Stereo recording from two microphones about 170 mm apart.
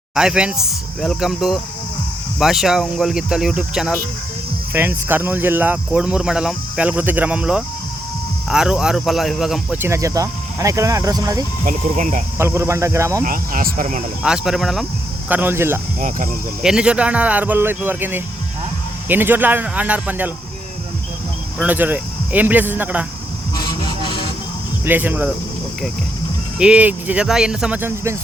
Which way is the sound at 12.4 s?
15° right (ahead or behind).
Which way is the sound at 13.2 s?
55° right (ahead or behind).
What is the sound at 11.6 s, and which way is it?
Speech, 50° right (ahead or behind).